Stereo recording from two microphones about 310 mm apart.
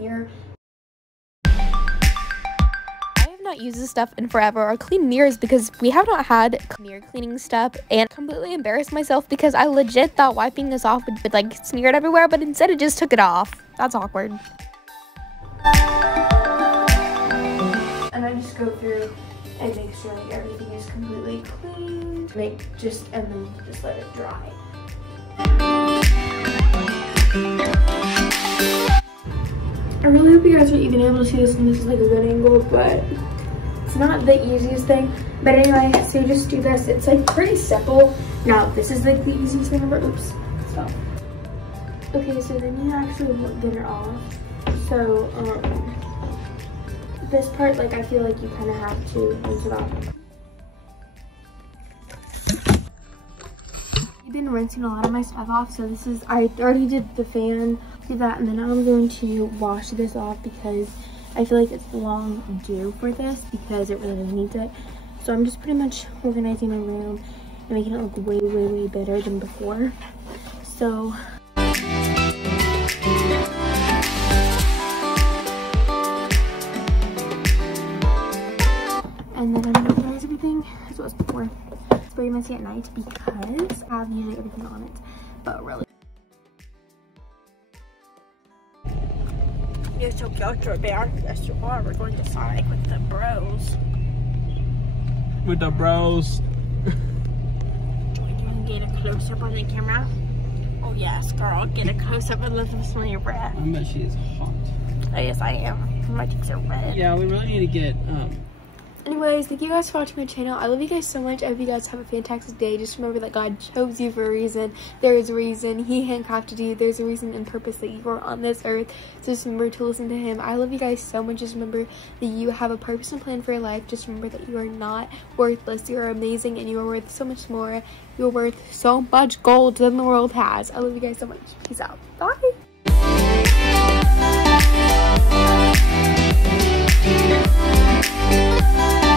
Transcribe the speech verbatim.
here. Not use this stuff in forever or clean mirrors because we have not had mirror cleaning stuff, and completely embarrassed myself because I legit thought wiping this off would be like smeared everywhere, but instead it just took it off. That's awkward. And I just go through and make sure like everything is completely clean, make just and then just let it dry. I really hope you guys are even able to see this, and this is like a good angle, but it's not the easiest thing. But anyway, so you just do this. It's like pretty simple. Now, this is like the easiest thing ever. Oops. So, okay, so then you actually get it off. So, um, this part, like, I feel like you kind of have to rinse it off. I've been rinsing a lot of my stuff off, so this is, I already did the fan, did that, and then I'm going to wash this off because I feel like it's long due for this because it really needs it. So I'm just pretty much organizing my room and making it look way, way, way better than before. So and then I'm gonna organize everything as well as before. It's very messy at night because I have usually everything on it, but really. You're so cute, you're there. Yes, you are. We're going to Sonic with the bros. With the bros. Do we get a close up on the camera? Oh, yes, girl. Get a close up and let them smell your breath. I bet she is hot. Oh, yes, I am. My cheeks are red. Yeah, we really need to get. Um... Anyways, thank you guys for watching my channel. I love you guys so much. I hope you guys have a fantastic day. Just remember that God chose you for a reason. There is a reason. He handcrafted you. There's a reason and purpose that you are on this earth. So just remember to listen to him. I love you guys so much. Just remember that you have a purpose and plan for your life. Just remember that you are not worthless. You are amazing and you are worth so much more. You are worth so much gold than the world has. I love you guys so much. Peace out. Bye.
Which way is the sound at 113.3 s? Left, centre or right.
Centre.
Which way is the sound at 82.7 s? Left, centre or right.
Centre.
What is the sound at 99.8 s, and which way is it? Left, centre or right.
Speech, centre.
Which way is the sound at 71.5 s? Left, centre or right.
Centre.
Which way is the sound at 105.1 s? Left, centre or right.
Centre.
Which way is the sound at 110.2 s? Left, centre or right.
Left.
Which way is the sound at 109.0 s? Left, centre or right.
Centre.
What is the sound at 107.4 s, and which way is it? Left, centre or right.
Speech, right.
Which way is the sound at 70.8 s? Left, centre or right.
Centre.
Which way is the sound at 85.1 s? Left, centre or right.
Centre.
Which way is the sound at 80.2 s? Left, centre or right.
Centre.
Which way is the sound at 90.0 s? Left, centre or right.
Centre.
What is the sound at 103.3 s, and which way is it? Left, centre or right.
Speech, centre.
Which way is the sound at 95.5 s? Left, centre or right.
Centre.